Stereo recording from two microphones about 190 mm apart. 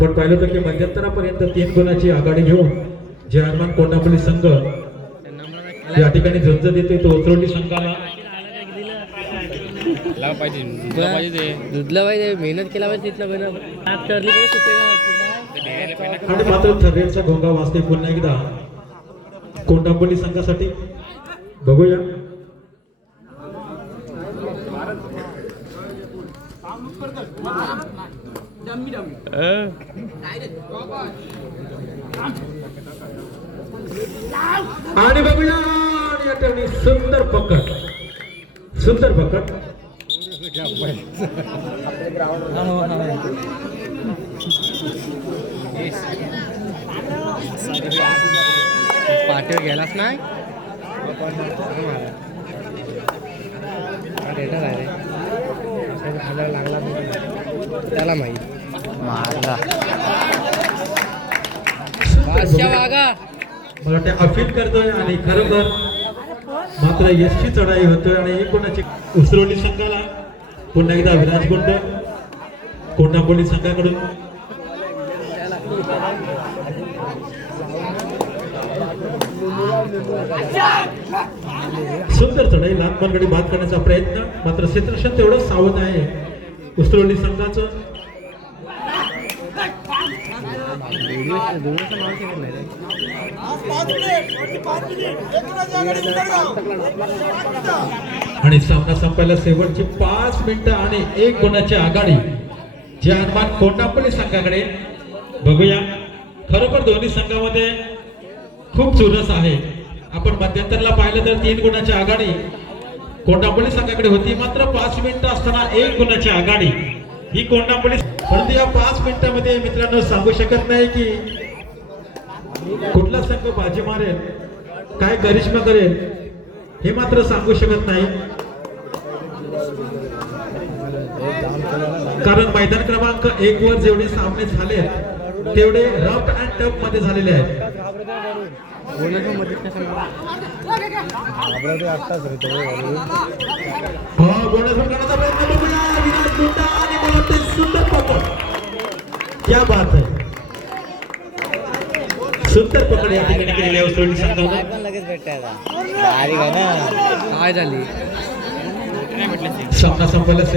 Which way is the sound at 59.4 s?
30° right (ahead or behind).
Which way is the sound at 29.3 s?
70° right (ahead or behind).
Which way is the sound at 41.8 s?
40° left (ahead or behind).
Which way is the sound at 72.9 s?
50° right (ahead or behind).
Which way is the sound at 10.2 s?
45° right (ahead or behind).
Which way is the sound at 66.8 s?
65° right (ahead or behind).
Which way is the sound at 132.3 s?
50° right (ahead or behind).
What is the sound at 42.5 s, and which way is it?
A man's voice, 70° right (ahead or behind).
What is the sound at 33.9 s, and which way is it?
A man's voice, 70° right (ahead or behind).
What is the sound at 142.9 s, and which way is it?
Speech, 20° right (ahead or behind).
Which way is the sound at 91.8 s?
35° right (ahead or behind).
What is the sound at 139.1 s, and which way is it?
A man's voice, 65° right (ahead or behind).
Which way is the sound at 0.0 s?
65° right (ahead or behind).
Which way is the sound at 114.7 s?
65° right (ahead or behind).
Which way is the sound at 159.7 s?
70° right (ahead or behind).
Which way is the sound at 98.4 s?
60° right (ahead or behind).